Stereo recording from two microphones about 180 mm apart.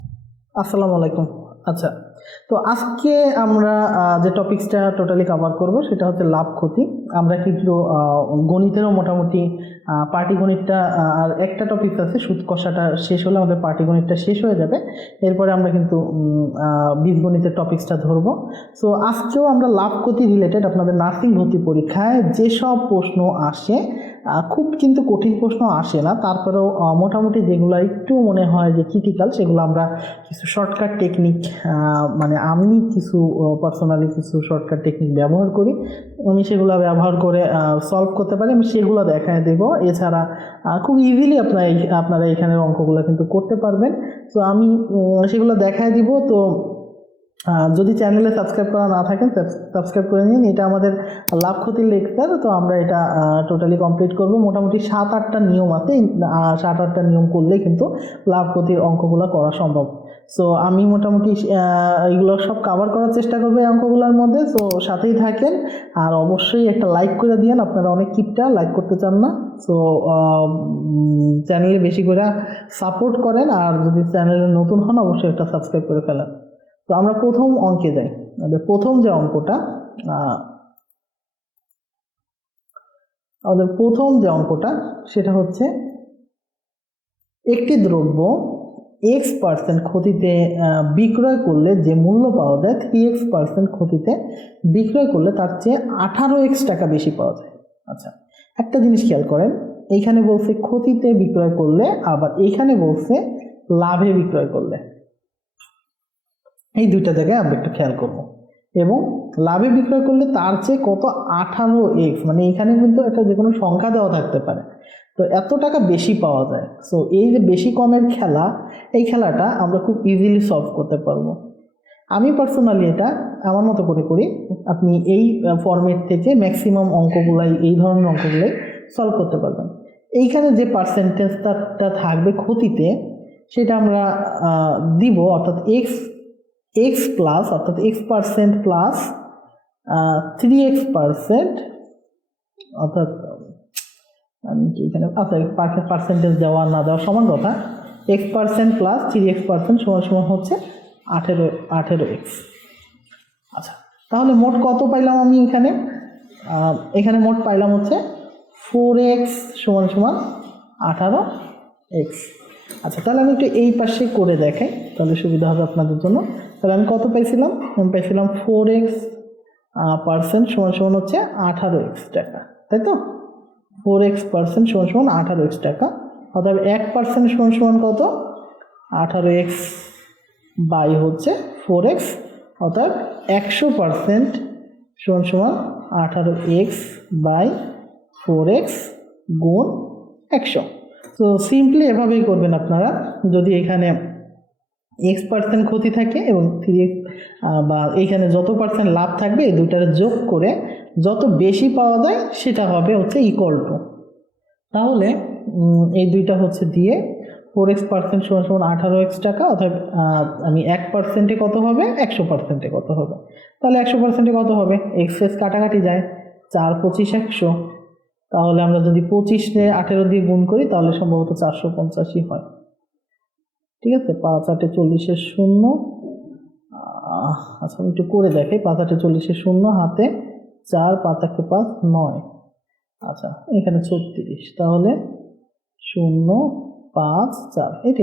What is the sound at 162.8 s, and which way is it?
A woman's voice, 40° right (ahead or behind).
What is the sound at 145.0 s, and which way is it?
A woman's voice, 35° right (ahead or behind).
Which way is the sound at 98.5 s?
30° right (ahead or behind).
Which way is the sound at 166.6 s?
35° right (ahead or behind).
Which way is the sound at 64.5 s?
Centre (ahead or behind).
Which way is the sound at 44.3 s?
20° right (ahead or behind).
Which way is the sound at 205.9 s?
35° right (ahead or behind).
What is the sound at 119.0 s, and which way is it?
A woman's voice, 35° right (ahead or behind).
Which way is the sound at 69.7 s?
35° right (ahead or behind).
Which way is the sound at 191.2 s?
40° right (ahead or behind).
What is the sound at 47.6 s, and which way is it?
A woman's voice, 20° right (ahead or behind).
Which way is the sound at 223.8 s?
35° right (ahead or behind).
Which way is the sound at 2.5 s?
10° right (ahead or behind).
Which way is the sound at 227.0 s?
35° right (ahead or behind).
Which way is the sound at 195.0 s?
40° right (ahead or behind).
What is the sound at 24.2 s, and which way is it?
A man's voice, 25° right (ahead or behind).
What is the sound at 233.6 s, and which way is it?
Speech, 35° right (ahead or behind).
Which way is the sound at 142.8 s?
35° right (ahead or behind).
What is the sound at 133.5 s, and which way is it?
A woman's voice, 35° right (ahead or behind).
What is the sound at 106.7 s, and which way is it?
A woman's voice, 25° right (ahead or behind).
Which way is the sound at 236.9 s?
40° right (ahead or behind).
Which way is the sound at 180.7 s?
40° right (ahead or behind).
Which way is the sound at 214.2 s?
40° right (ahead or behind).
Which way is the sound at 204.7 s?
55° right (ahead or behind).